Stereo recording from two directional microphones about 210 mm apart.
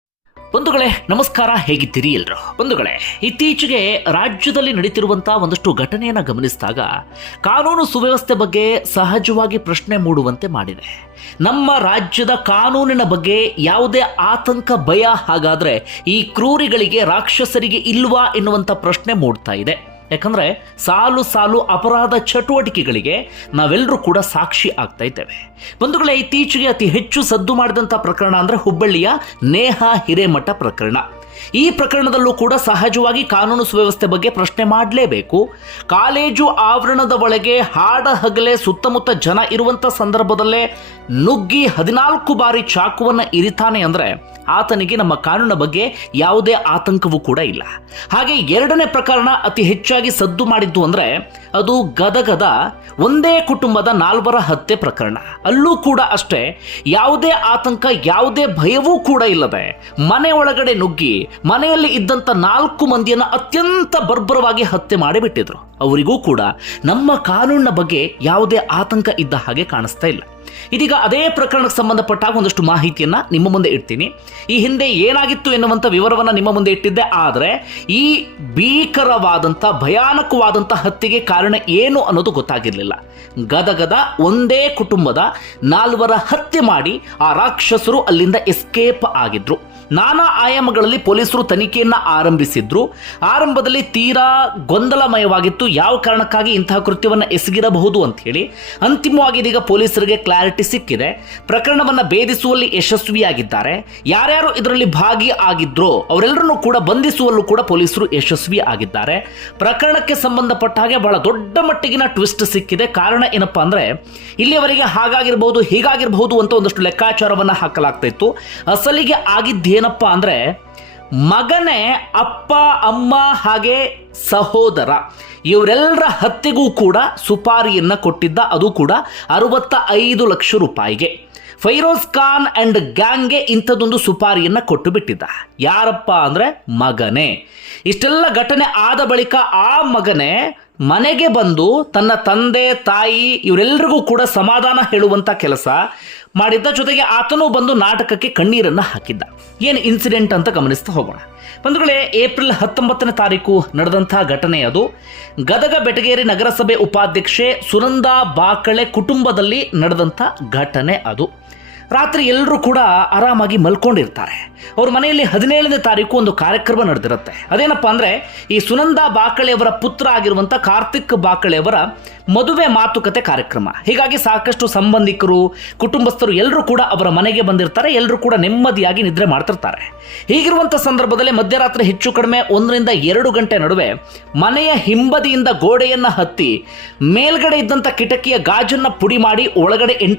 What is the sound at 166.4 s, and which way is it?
A man's voice, 30° left (ahead or behind).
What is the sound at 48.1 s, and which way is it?
Speech, 20° left (ahead or behind).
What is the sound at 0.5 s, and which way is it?
A man's voice, 30° left (ahead or behind).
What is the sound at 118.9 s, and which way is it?
Speech, 25° left (ahead or behind).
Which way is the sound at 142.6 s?
20° left (ahead or behind).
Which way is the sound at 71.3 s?
25° left (ahead or behind).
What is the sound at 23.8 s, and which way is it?
Speech, 25° left (ahead or behind).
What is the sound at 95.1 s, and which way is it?
Speech, 25° left (ahead or behind).